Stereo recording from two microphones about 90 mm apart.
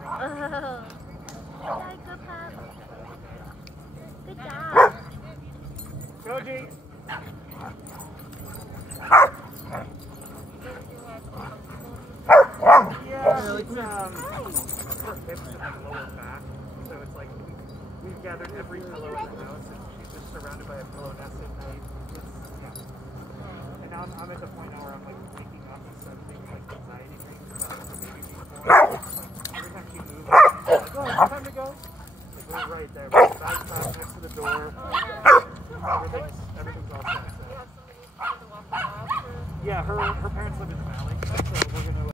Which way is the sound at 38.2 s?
20° right (ahead or behind).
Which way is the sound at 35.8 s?
30° right (ahead or behind).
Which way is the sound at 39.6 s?
25° right (ahead or behind).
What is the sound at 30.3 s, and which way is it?
Bow-wow, centre (ahead or behind).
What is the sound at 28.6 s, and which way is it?
Dog, 25° left (ahead or behind).